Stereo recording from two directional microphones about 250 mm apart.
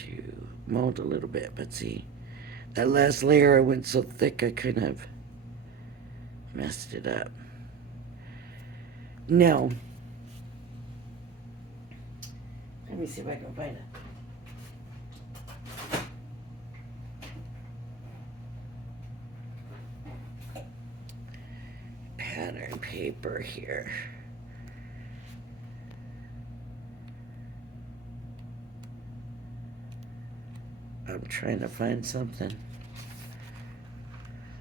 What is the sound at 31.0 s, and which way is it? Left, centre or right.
Speech, right.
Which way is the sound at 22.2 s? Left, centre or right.
Right.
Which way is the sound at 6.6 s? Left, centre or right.
Right.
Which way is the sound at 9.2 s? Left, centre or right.
Right.